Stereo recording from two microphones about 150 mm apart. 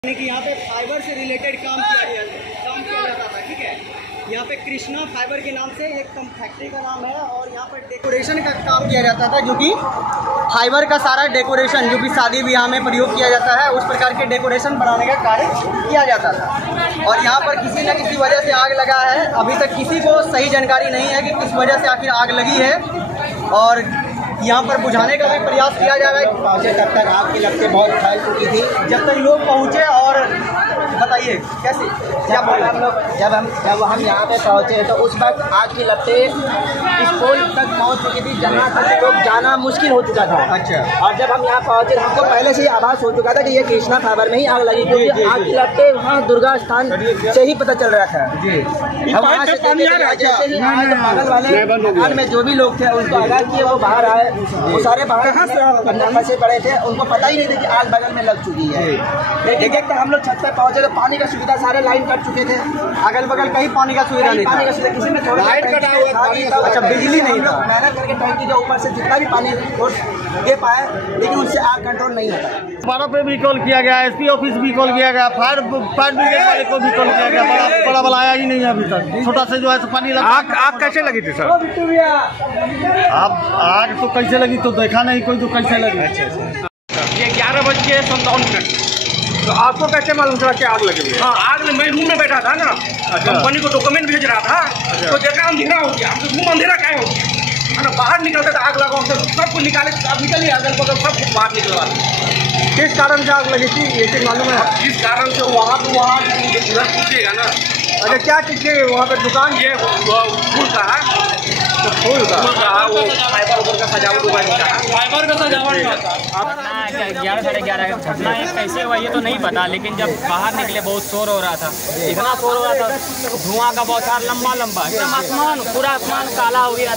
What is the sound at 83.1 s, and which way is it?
A man's voice, 15° right (ahead or behind).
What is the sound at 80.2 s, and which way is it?
A man's voice, centre (ahead or behind).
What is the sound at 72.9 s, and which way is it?
A man's voice, 15° right (ahead or behind).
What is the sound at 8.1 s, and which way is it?
Speech, 90° right.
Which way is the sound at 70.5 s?
20° right (ahead or behind).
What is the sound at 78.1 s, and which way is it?
A man's voice, 15° right (ahead or behind).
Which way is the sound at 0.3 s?
55° right (ahead or behind).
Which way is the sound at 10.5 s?
5° right (ahead or behind).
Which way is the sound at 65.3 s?
50° right (ahead or behind).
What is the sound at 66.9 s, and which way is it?
Speech, 20° left (ahead or behind).